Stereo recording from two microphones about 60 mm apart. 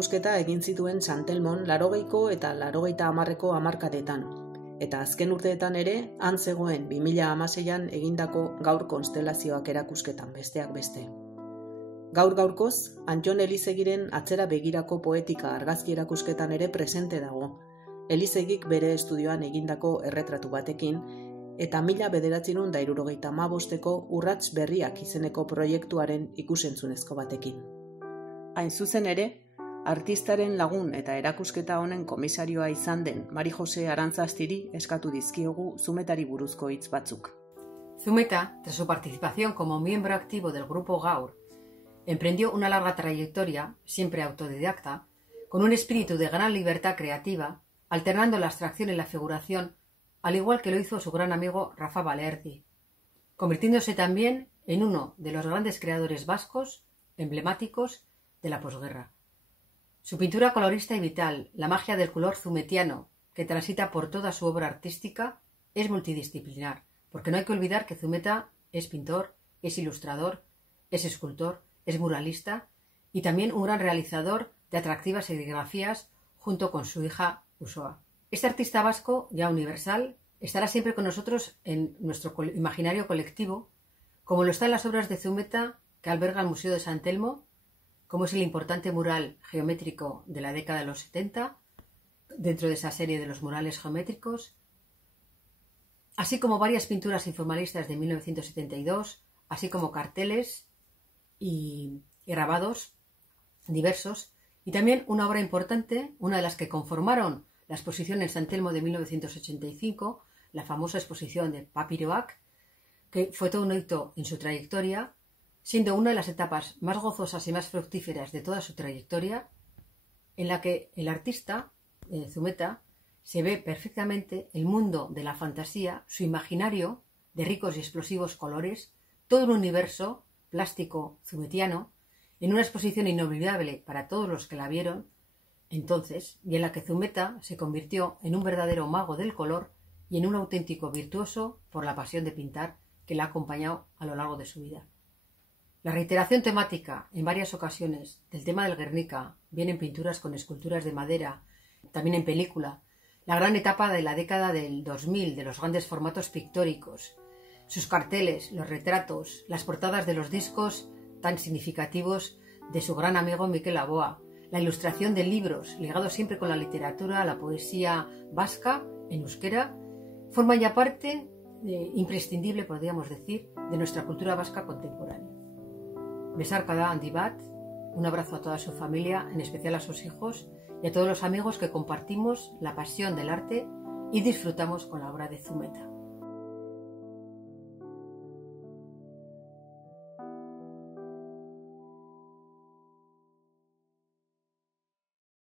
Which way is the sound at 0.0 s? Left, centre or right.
Right.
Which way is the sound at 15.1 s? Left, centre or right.
Right.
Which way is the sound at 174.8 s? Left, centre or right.
Centre.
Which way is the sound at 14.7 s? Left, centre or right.
Right.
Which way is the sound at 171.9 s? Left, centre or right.
Right.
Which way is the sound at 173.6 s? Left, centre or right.
Centre.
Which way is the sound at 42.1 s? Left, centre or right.
Right.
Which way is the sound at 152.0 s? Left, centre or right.
Right.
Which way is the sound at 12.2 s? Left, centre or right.
Right.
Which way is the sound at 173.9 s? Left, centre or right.
Centre.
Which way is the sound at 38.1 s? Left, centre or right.
Right.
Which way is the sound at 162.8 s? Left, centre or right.
Right.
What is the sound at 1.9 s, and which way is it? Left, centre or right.
Speech, right.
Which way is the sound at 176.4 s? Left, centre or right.
Right.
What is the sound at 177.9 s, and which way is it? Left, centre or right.
Speech, right.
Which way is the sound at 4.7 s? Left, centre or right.
Right.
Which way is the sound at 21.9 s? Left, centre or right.
Right.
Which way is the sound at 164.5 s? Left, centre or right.
Right.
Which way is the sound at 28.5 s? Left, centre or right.
Centre.